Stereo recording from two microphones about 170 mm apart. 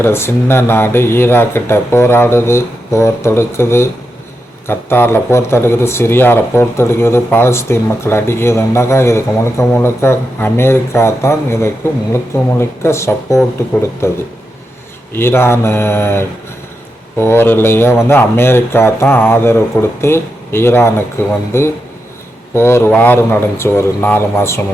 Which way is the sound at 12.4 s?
15° left (ahead or behind).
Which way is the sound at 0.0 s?
15° left (ahead or behind).